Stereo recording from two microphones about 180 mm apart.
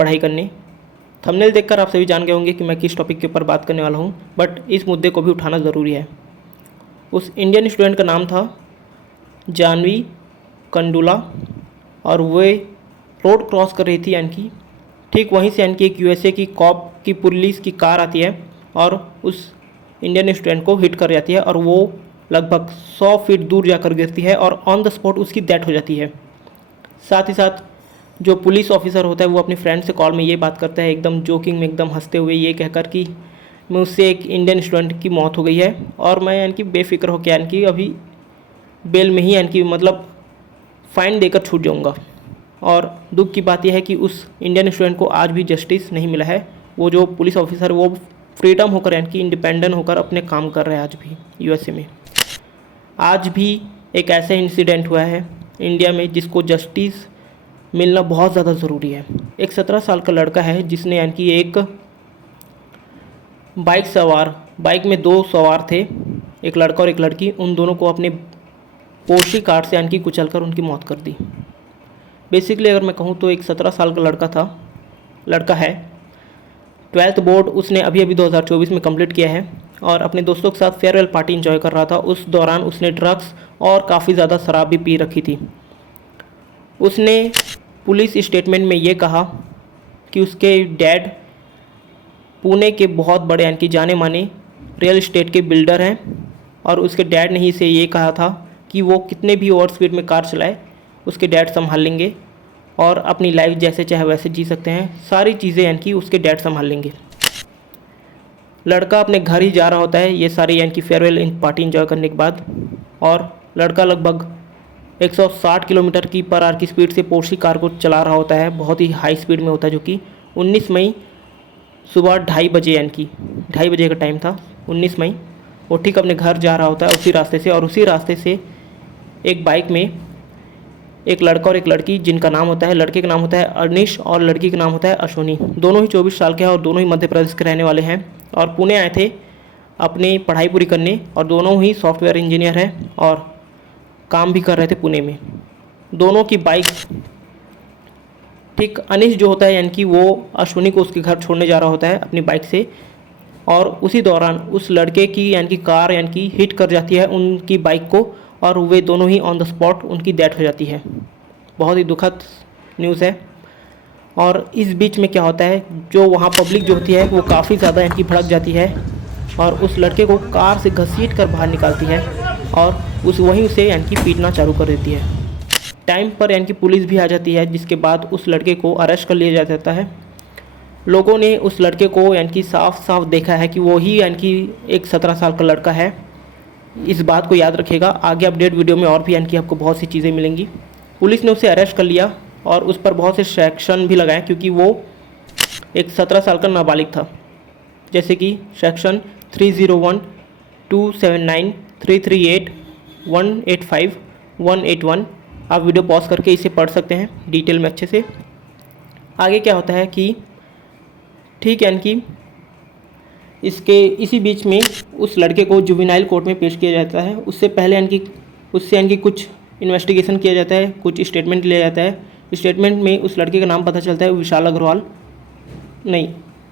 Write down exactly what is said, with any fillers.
पढ़ाई करने। थंबनेल देखकर आप सभी जान गए होंगे कि मैं किस टॉपिक के ऊपर बात करने वाला हूँ, बट इस मुद्दे को भी उठाना ज़रूरी है। उस इंडियन स्टूडेंट का नाम था जानवी कंडुला और वे रोड क्रॉस कर रही थी, यानी कि ठीक वहीं से यानी कि एक यूएसए की कॉप की पुलिस की कार आती है और उस इंडियन स्टूडेंट को हिट कर जाती है और वो लगभग सौ फीट दूर जाकर गिरती है और ऑन द स्पॉट उसकी डेथ हो जाती है। साथ ही साथ जो पुलिस ऑफिसर होता है वो अपनी फ्रेंड से कॉल में ये बात करता है, एकदम जोकिंग में, एकदम हंसते हुए ये कहकर कि मुझसे एक इंडियन स्टूडेंट की मौत हो गई है और मैं यानी कि बेफिक्र होकर यानी कि अभी बेल में ही यानी कि मतलब फ़ाइन देकर छूट जाऊँगा। और दुख की बात यह है कि उस इंडियन स्टूडेंट को आज भी जस्टिस नहीं मिला है। वो जो पुलिस ऑफिसर वो फ्रीडम होकर यानी कि इंडिपेंडेंट होकर अपने काम कर रहे हैं आज भी यूएसए में। आज भी एक ऐसा इंसिडेंट हुआ है इंडिया में जिसको जस्टिस मिलना बहुत ज़्यादा ज़रूरी है। एक सत्रह साल का लड़का है जिसने यानी कि एक बाइक सवार बाइक में दो सवार थे, एक लड़का और एक लड़की, उन दोनों को अपने पोर्शे कार से यानी कि कुचलकर उनकी मौत कर दी। बेसिकली अगर मैं कहूँ तो एक सत्रह साल का लड़का था लड़का है ट्वेल्थ बोर्ड उसने अभी अभी दो हज़ार चौबीस में कंप्लीट किया है और अपने दोस्तों के साथ फेयरवेल पार्टी एंजॉय कर रहा था। उस दौरान उसने ड्रग्स और काफ़ी ज़्यादा शराब भी पी रखी थी। उसने पुलिस स्टेटमेंट में ये कहा कि उसके डैड पुणे के बहुत बड़े यानी कि जाने माने रियल एस्टेट के बिल्डर हैं और उसके डैड ने ही इसे ये कहा था कि वो कितने भी ओवर स्पीड में कार चलाए उसके डैड संभाल लेंगे और अपनी लाइफ जैसे चाहे वैसे जी सकते हैं, सारी चीज़ें यानी कि उसके डैड संभाल लेंगे। लड़का अपने घर ही जा रहा होता है ये सारी यानी कि फेयरवेल पार्टी एंजॉय करने के बाद, और लड़का लगभग एक सौ साठ किलोमीटर की पर आवर की स्पीड से पोर्शे कार को चला रहा होता है, बहुत ही हाई स्पीड में होता है, जो कि उन्नीस मई सुबह ढाई बजे यानी कि ढाई बजे का टाइम था उन्नीस मई। वो ठीक अपने घर जा रहा होता है उसी रास्ते से और उसी रास्ते से एक बाइक में एक लड़का और एक लड़की, जिनका नाम होता है, लड़के का नाम होता है अनिश और लड़की का नाम होता है अश्विनी, दोनों ही चौबीस साल के हैं और दोनों ही मध्य प्रदेश के रहने वाले हैं और पुणे आए थे अपनी पढ़ाई पूरी करने और दोनों ही सॉफ्टवेयर इंजीनियर हैं और काम भी कर रहे थे पुणे में। दोनों की बाइक ठीक अनिश जो होता है यानी कि वो अश्विनी को उसके घर छोड़ने जा रहा होता है अपनी बाइक से और उसी दौरान उस लड़के की यानी कि कार यानी कि हिट कर जाती है उनकी बाइक को और वे दोनों ही ऑन द स्पॉट उनकी डेथ हो जाती है। बहुत ही दुखद न्यूज़ है। और इस बीच में क्या होता है, जो वहाँ पब्लिक जो होती है वो काफ़ी ज़्यादा यानी कि भड़क जाती है और उस लड़के को कार से घसीट कर बाहर निकालती है और उस वहीं उसे यानी कि पीटना चालू कर देती है। टाइम पर यानी कि पुलिस भी आ जाती है, जिसके बाद उस लड़के को अरेस्ट कर लिया जाता है। लोगों ने उस लड़के को यानी कि साफ साफ देखा है कि वो ही यानी कि एक सत्रह साल का लड़का है। इस बात को याद रखिएगा, आगे अपडेट वीडियो में और भी यानी कि आपको बहुत सी चीज़ें मिलेंगी। पुलिस ने उसे अरेस्ट कर लिया और उस पर बहुत से सेक्शन भी लगाए क्योंकि वो एक सत्रह साल का नाबालिग था, जैसे कि section three zero one, to seven nine, three three eight, one eight five, one eight one. आप वीडियो पॉज करके इसे पढ़ सकते हैं डिटेल में अच्छे से। आगे क्या होता है कि ठीक यानी कि इसके इसी बीच में उस लड़के को जुवेनाइल कोर्ट में पेश किया जाता है। उससे पहले यानी कि उससे यानी कि कुछ इन्वेस्टिगेशन किया जाता है, कुछ स्टेटमेंट लिया जाता है। स्टेटमेंट में उस लड़के का नाम पता चलता है विशाल अग्रवाल, नहीं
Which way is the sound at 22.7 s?
40° right (ahead or behind).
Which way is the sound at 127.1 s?
50° right (ahead or behind).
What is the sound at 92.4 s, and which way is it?
A man's voice, 45° right (ahead or behind).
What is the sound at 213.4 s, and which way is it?
Speech, 35° right (ahead or behind).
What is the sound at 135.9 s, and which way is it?
A man's voice, 50° right (ahead or behind).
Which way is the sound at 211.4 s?
50° right (ahead or behind).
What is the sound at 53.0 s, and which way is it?
Speech, 50° right (ahead or behind).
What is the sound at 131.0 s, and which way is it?
Speech, 50° right (ahead or behind).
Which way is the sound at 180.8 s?
50° right (ahead or behind).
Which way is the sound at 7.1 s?
45° right (ahead or behind).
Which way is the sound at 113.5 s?
50° right (ahead or behind).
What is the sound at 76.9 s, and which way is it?
Speech, 45° right (ahead or behind).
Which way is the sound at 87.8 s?
45° right (ahead or behind).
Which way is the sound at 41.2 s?
45° right (ahead or behind).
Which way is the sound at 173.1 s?
45° right (ahead or behind).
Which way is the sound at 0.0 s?
45° right (ahead or behind).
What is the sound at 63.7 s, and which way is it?
Speech, 45° right (ahead or behind).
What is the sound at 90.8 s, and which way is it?
A man's voice, 50° right (ahead or behind).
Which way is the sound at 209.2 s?
50° right (ahead or behind).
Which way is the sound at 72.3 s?
45° right (ahead or behind).